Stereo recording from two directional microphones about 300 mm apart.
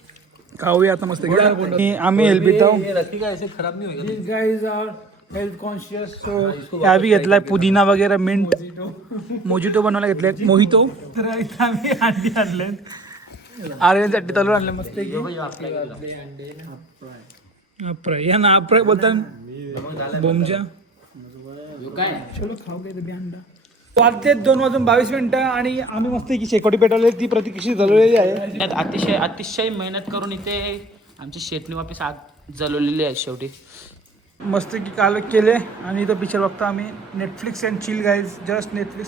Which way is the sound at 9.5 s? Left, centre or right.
Centre.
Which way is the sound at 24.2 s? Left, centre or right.
Centre.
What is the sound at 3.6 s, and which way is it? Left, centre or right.
Speech, left.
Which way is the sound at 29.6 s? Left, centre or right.
Centre.